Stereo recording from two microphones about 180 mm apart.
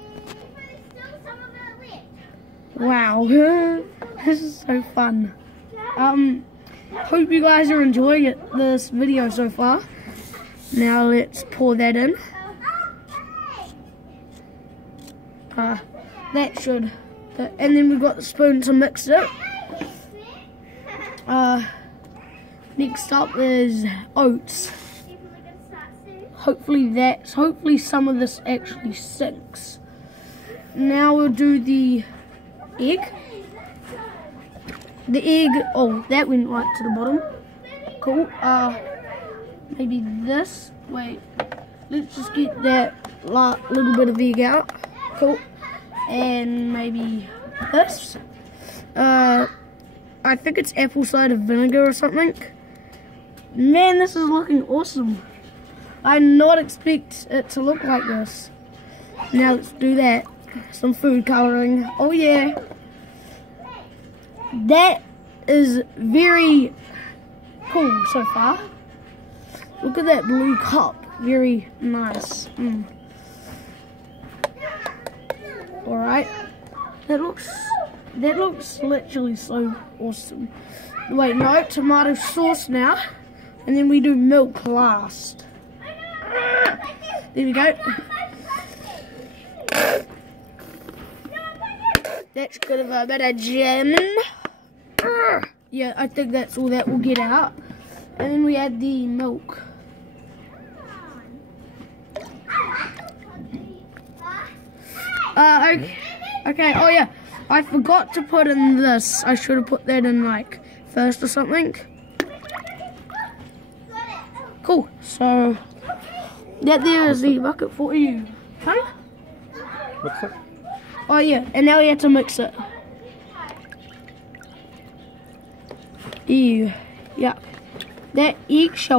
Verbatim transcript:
Wow, this is so fun. Um, hope you guys are enjoying it, this video so far. Now let's pour that in. Uh, that should, that, and then we've got the spoon to mix it. Uh, next up is oats. Hopefully that's, hopefully some of this actually sinks. Now we'll do the egg. The egg, oh, that went right to the bottom. Cool. Uh, maybe this. Wait, let's just get that little bit of egg out. Cool. And maybe this. Uh, I think it's apple cider vinegar or something. Man, this is looking awesome. I did not expect it to look like this. Now let's do that. Some food coloring. Oh yeah. That is very cool so far. Look at that blue cup. Very nice. Mm. Alright. That looks that looks literally so awesome. Wait, no, tomato sauce now. And then we do milk last. There we go. That's good of a bit of jam. Yeah, I think that's all that will get out. And then we add the milk. Uh, okay. okay, oh yeah. I forgot to put in this. I should have put that in like first or something. Cool. So, that there is the bucket for you. Huh? What's that? Oh yeah, and now we have to mix it. Ew, yuck. That egg shell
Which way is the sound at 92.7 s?
50° left (ahead or behind).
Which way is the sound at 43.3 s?
35° left (ahead or behind).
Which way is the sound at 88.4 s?
50° left (ahead or behind).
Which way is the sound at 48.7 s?
45° left (ahead or behind).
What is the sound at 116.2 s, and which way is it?
Speech, 25° left (ahead or behind).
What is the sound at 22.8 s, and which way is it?
A woman's voice, 45° left (ahead or behind).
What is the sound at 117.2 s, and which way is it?
A woman's voice, 10° left (ahead or behind).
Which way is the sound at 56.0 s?
40° left (ahead or behind).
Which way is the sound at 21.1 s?
40° left (ahead or behind).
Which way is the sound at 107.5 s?
50° left (ahead or behind).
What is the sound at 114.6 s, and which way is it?
Speech, 50° left (ahead or behind).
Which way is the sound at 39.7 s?
35° left (ahead or behind).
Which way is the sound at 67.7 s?
45° left (ahead or behind).